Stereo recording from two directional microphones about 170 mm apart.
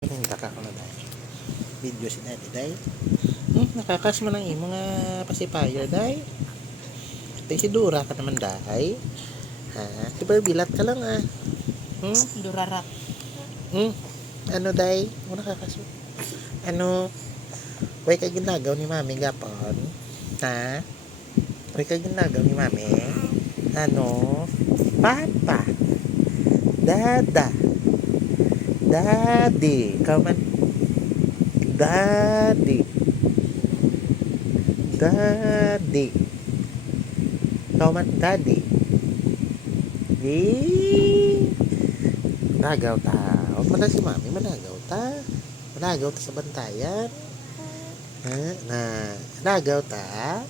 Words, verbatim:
Yung taka ko na dahil video si daddy dahil hmm, nakakas man ang mga pacifier dahil ito si Dura ka naman dahil ha, super bilat ka lang ah hmm? Dura rat hmm? Ano dahil mo nakakas ano way ka ginagaw ni mami gapon ha way ka ginagaw ni mami ano papa dada daddy come on daddy daddy come on daddy eh managaw ta huwag mo si mami managaw ta managaw ta sa bantayan ha na managaw ta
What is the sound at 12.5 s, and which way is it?
Speech, 35° left (ahead or behind).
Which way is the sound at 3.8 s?
10° right (ahead or behind).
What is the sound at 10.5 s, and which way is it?
Speech, centre (ahead or behind).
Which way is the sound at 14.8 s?
5° left (ahead or behind).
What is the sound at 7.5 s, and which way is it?
Speech, 5° right (ahead or behind).